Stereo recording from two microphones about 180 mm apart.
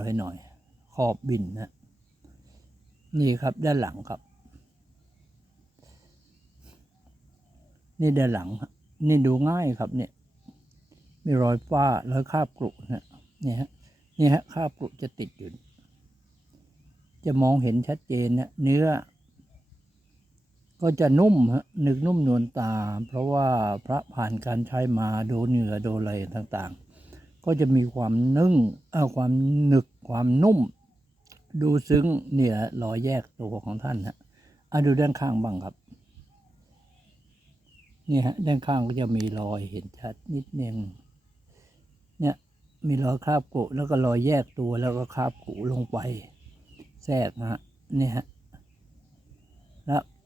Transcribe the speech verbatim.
ให้หน่อยขอบบินนะนี่ครับด้านหลังครับนี่ด้านหลังนี่ดูง่ายครับเนี่ยมีรอยฝ้าแล้วคราบกรุนะเนี่ยฮะนี่ฮะคราบกรุจะติดอยู่จะมองเห็นชัดเจนนะเนื้อก็จะนุ่มฮะนึกนุ่มนวลตาเพราะว่าพระผ่านการใช้มาโดนเหงื่อโดนอะไรต่างๆก็จะมีความนึ่งเอาความหนึกความนุ่มดูซึ้งเนี่ยรอยแยกตัวของท่านฮะอ่ะดูด้านข้างบ้างครับนี่ฮะด้านข้างก็จะมีรอยเห็นชัดนิดนึงเนี่ยมีรอยคราบกุแล้วก็รอยแยกตัวแล้วก็คราบกุลงไปแทรกนะฮะนี่ฮะแล้ว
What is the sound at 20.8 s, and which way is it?
Speech, 15° right (ahead or behind).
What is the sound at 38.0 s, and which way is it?
Speech, 20° right (ahead or behind).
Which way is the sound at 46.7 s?
20° right (ahead or behind).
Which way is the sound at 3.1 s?
20° right (ahead or behind).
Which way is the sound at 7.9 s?
15° right (ahead or behind).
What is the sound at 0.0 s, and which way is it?
Speech, 15° right (ahead or behind).